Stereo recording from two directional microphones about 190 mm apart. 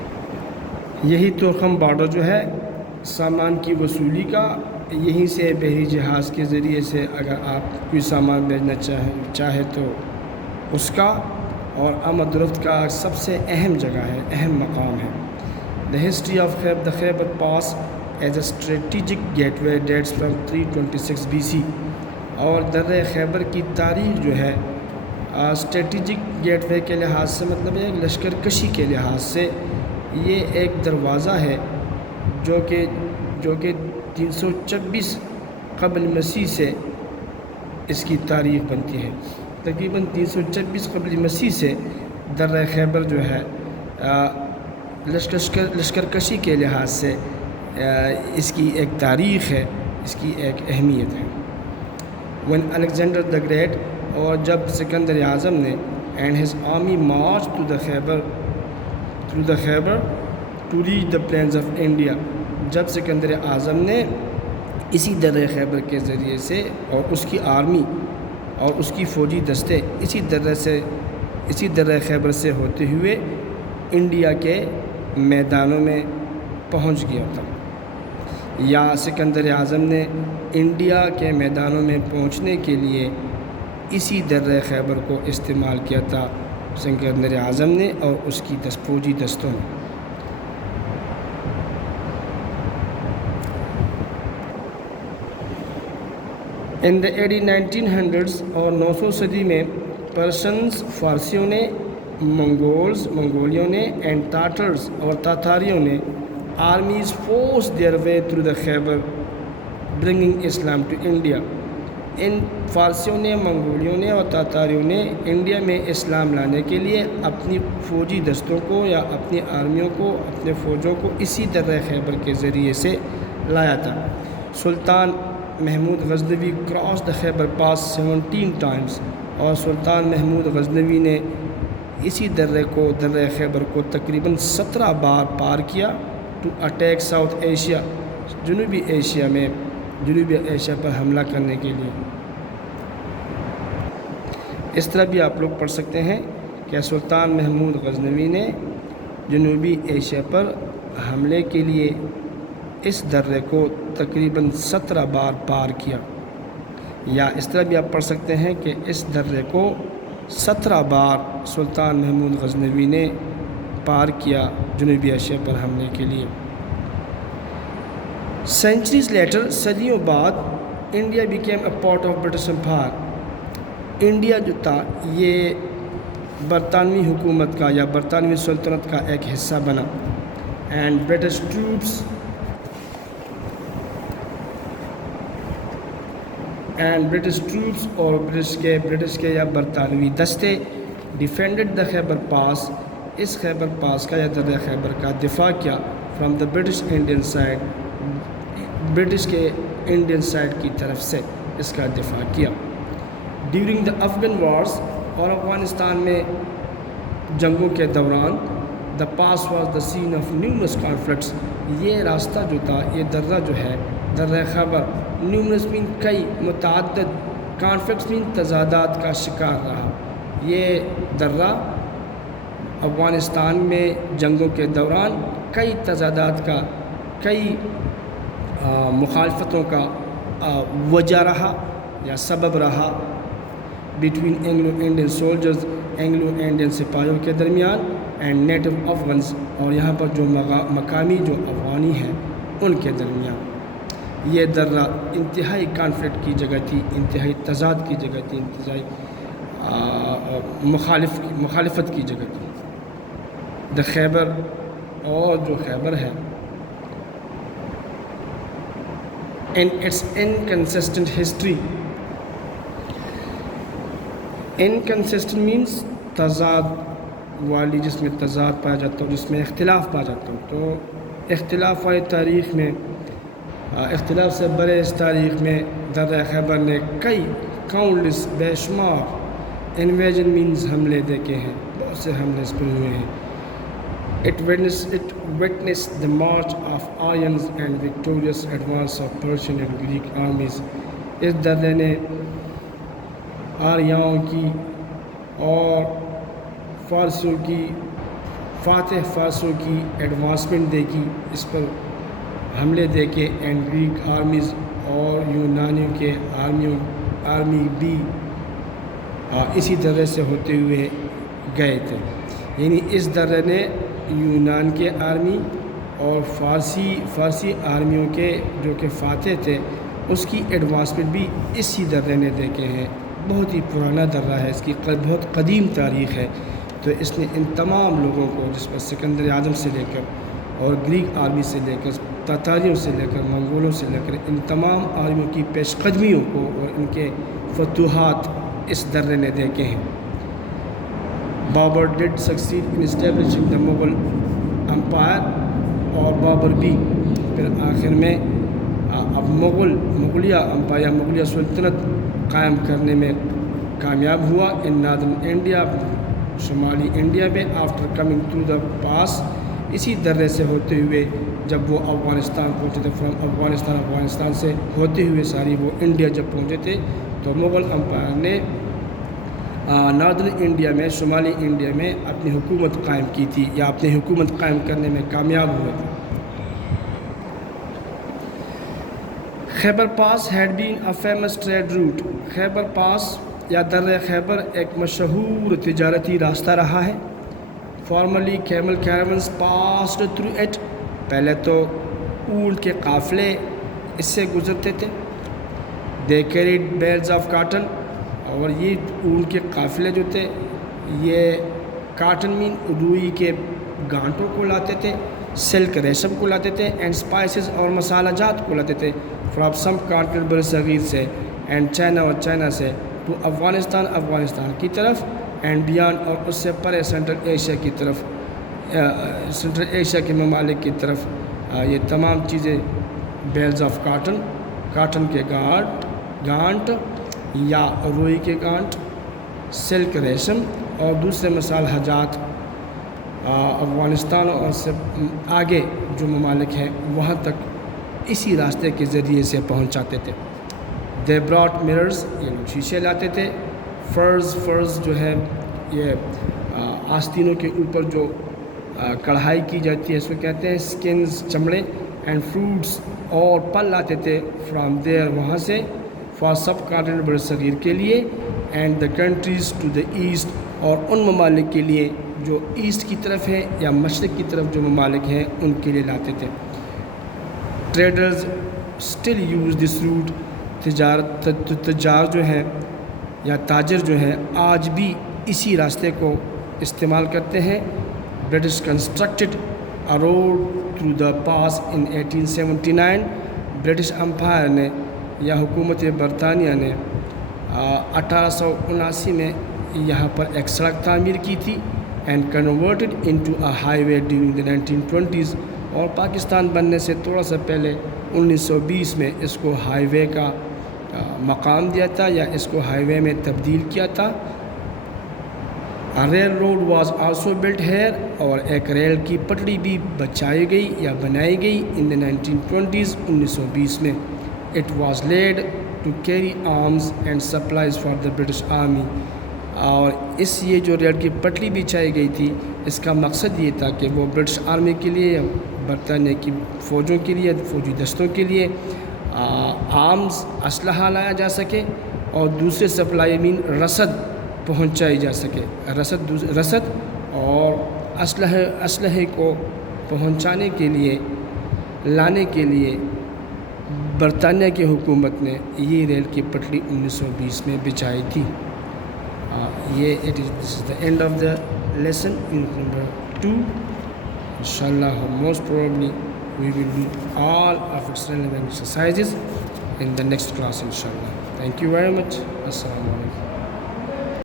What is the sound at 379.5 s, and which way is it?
Speech, 55° right (ahead or behind).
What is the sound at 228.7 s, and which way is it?
A man's voice, 60° right (ahead or behind).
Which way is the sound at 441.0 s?
60° right (ahead or behind).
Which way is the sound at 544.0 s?
60° right (ahead or behind).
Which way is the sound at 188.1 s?
55° right (ahead or behind).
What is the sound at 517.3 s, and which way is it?
A man's voice, 60° right (ahead or behind).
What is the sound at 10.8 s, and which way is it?
A man's voice, 60° right (ahead or behind).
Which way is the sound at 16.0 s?
55° right (ahead or behind).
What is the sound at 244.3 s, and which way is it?
A man's voice, 60° right (ahead or behind).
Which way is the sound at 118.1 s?
60° right (ahead or behind).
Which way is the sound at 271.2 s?
55° right (ahead or behind).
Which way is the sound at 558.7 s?
60° right (ahead or behind).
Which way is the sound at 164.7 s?
60° right (ahead or behind).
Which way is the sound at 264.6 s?
55° right (ahead or behind).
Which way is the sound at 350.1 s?
55° right (ahead or behind).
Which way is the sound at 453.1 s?
55° right (ahead or behind).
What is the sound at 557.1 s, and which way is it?
A man's voice, 60° right (ahead or behind).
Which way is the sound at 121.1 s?
60° right (ahead or behind).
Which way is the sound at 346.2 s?
55° right (ahead or behind).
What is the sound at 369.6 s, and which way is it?
A man's voice, 55° right (ahead or behind).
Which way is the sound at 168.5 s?
60° right (ahead or behind).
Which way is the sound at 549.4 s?
60° right (ahead or behind).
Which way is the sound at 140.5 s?
60° right (ahead or behind).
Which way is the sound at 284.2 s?
60° right (ahead or behind).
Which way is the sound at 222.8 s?
60° right (ahead or behind).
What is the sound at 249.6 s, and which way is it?
A man's voice, 60° right (ahead or behind).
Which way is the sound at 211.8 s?
60° right (ahead or behind).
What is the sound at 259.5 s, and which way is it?
A man's voice, 60° right (ahead or behind).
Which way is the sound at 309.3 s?
55° right (ahead or behind).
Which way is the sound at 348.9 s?
55° right (ahead or behind).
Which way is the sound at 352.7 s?
55° right (ahead or behind).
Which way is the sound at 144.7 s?
60° right (ahead or behind).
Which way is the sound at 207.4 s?
60° right (ahead or behind).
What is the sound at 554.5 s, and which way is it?
A man's voice, 60° right (ahead or behind).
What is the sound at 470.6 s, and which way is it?
A man's voice, 60° right (ahead or behind).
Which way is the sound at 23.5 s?
60° right (ahead or behind).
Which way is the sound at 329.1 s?
60° right (ahead or behind).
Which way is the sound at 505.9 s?
60° right (ahead or behind).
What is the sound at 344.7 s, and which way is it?
Speech, 55° right (ahead or behind).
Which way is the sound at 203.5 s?
60° right (ahead or behind).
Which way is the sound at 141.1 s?
60° right (ahead or behind).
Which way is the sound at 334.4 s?
55° right (ahead or behind).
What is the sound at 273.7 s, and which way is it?
A man's voice, 60° right (ahead or behind).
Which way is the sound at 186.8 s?
55° right (ahead or behind).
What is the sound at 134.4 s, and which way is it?
A man's voice, 60° right (ahead or behind).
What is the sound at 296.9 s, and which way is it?
A man's voice, 55° right (ahead or behind).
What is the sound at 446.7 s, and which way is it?
A man's voice, 55° right (ahead or behind).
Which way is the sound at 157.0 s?
60° right (ahead or behind).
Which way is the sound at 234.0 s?
60° right (ahead or behind).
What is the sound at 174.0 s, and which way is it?
A man's voice, 60° right (ahead or behind).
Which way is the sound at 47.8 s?
60° right (ahead or behind).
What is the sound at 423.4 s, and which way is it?
A man's voice, 60° right (ahead or behind).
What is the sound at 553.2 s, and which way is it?
A man's voice, 60° right (ahead or behind).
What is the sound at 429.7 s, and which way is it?
A man's voice, 55° right (ahead or behind).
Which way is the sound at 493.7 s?
60° right (ahead or behind).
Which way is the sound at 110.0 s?
60° right (ahead or behind).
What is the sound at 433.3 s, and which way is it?
A man's voice, 55° right (ahead or behind).